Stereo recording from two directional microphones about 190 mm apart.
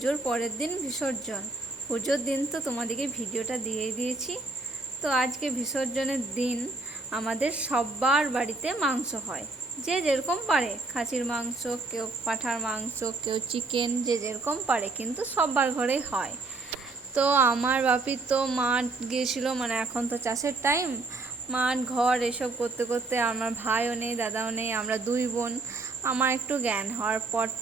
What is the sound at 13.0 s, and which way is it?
Speech, 20° right (ahead or behind).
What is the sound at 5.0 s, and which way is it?
Speech, centre (ahead or behind).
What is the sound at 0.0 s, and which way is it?
Speech, 5° left (ahead or behind).